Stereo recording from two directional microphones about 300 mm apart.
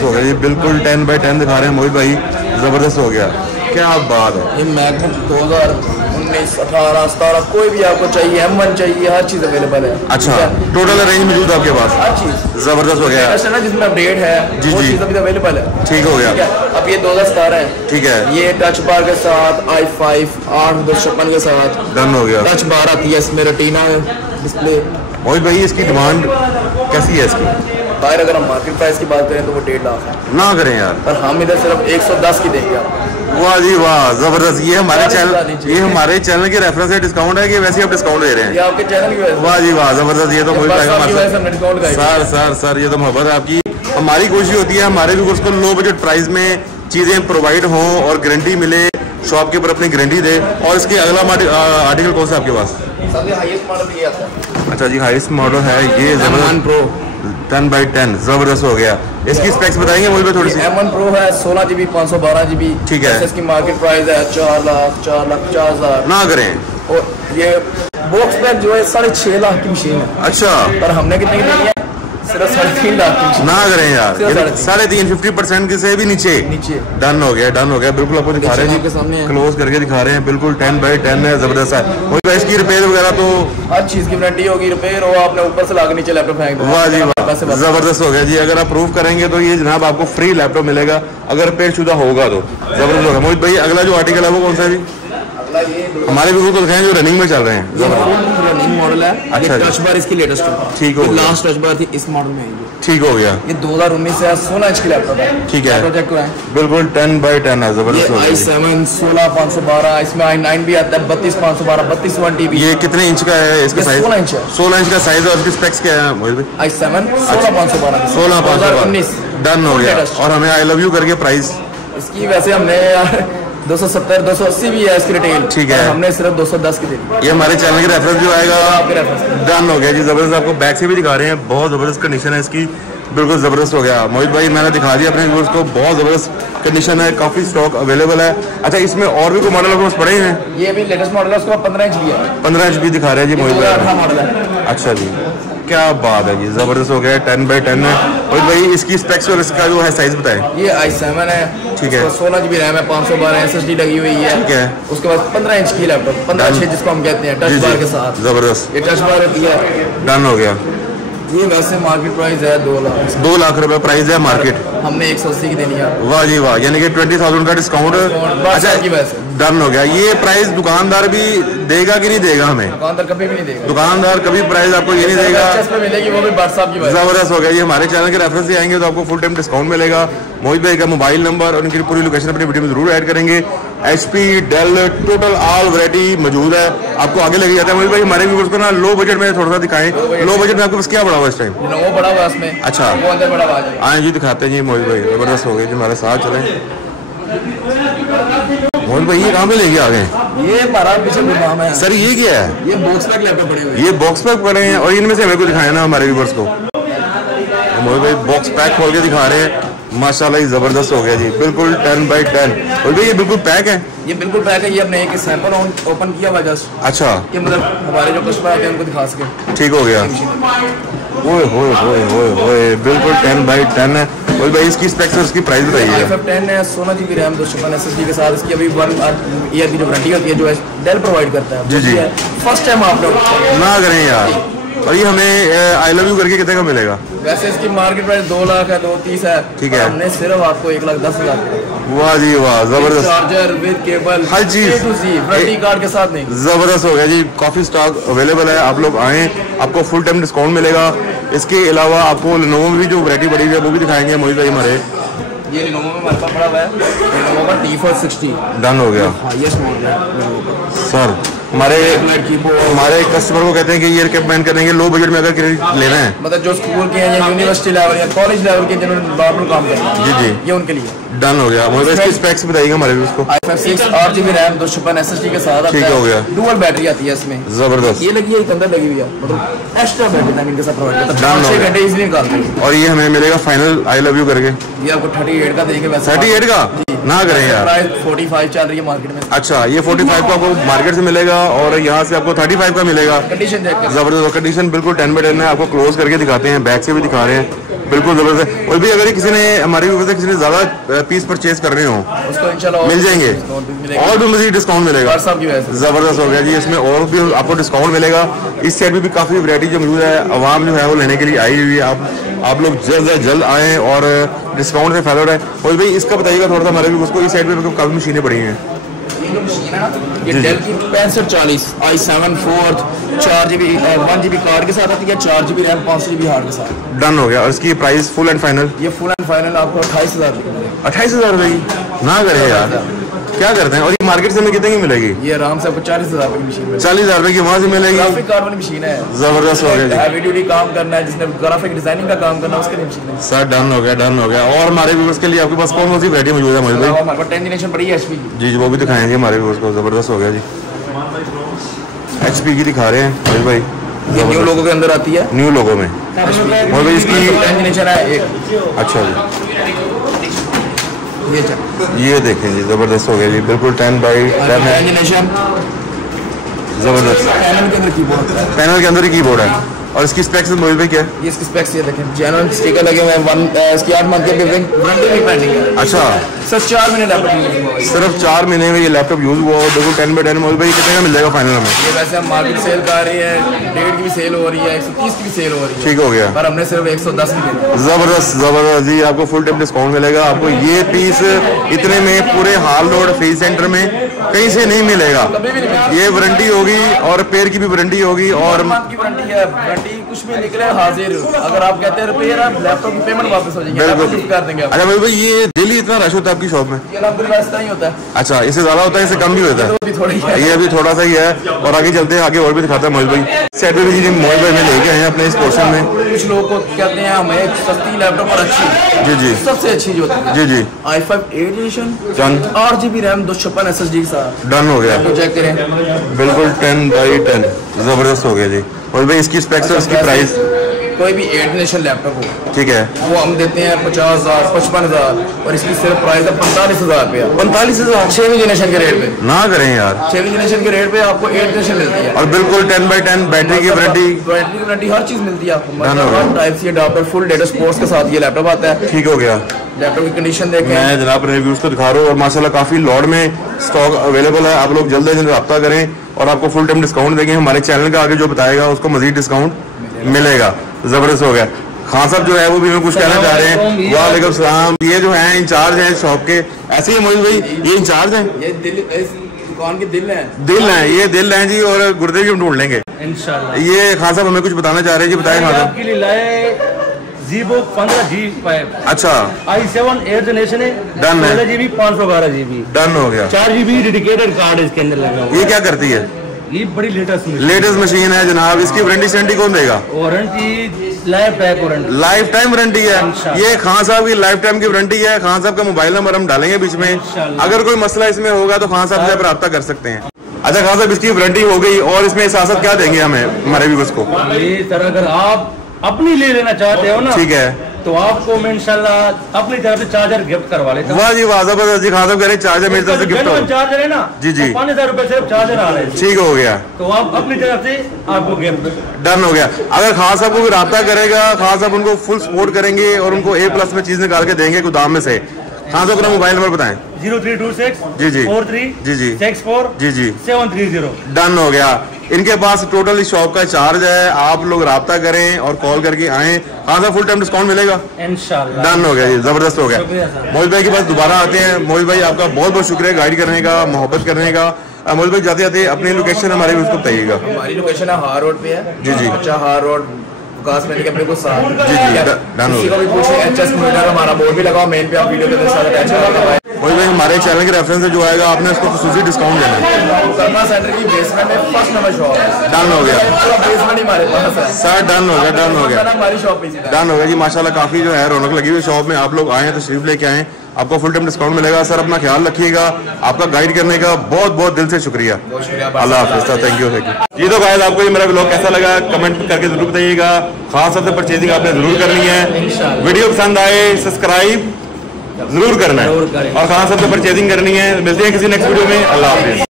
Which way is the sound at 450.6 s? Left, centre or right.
Centre.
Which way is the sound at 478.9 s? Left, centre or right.
Centre.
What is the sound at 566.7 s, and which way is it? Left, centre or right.
A man's voice, centre.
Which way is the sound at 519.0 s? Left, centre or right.
Centre.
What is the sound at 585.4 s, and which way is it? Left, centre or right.
A man's voice, centre.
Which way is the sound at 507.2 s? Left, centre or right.
Centre.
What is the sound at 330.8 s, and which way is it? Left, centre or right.
A man's voice, centre.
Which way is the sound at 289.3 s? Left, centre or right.
Centre.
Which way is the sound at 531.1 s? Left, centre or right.
Centre.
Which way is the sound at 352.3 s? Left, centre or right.
Centre.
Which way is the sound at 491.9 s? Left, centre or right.
Centre.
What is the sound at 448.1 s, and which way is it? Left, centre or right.
A man's voice, centre.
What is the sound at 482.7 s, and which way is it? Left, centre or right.
A man's voice, centre.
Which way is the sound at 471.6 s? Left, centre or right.
Centre.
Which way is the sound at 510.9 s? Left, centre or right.
Centre.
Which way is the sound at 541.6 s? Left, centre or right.
Centre.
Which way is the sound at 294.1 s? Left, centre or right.
Centre.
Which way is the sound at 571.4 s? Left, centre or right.
Centre.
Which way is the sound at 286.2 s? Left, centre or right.
Centre.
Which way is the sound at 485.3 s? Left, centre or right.
Centre.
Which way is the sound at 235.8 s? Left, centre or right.
Centre.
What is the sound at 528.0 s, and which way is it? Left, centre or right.
A man's voice, centre.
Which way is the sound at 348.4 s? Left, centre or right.
Centre.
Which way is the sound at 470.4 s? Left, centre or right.
Centre.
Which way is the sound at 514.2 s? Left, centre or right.
Centre.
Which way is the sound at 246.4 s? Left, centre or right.
Centre.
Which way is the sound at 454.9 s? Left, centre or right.
Centre.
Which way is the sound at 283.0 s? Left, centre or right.
Centre.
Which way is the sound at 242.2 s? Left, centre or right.
Centre.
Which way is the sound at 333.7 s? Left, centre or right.
Centre.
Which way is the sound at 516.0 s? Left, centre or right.
Centre.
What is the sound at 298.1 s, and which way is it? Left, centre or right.
A man's voice, centre.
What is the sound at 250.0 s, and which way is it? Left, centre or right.
A man's voice, centre.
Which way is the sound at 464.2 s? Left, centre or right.
Centre.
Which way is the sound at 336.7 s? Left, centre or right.
Centre.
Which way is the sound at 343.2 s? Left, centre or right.
Centre.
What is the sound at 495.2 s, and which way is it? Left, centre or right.
A man's voice, centre.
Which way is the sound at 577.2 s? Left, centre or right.
Centre.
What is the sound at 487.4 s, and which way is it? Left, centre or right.
A man's voice, centre.